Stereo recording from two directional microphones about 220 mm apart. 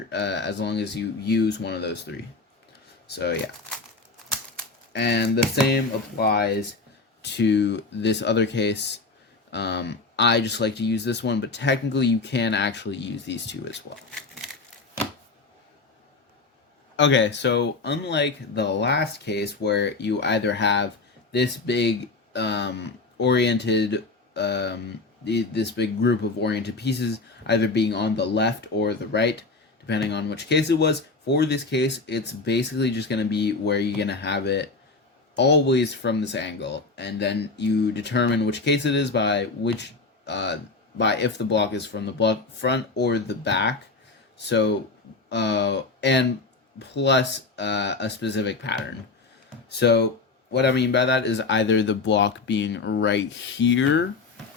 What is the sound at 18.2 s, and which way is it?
Speech, 50° left (ahead or behind).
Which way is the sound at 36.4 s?
55° left (ahead or behind).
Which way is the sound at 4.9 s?
50° left (ahead or behind).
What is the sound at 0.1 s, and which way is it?
Speech, 50° left (ahead or behind).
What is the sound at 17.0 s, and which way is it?
Speech, 55° left (ahead or behind).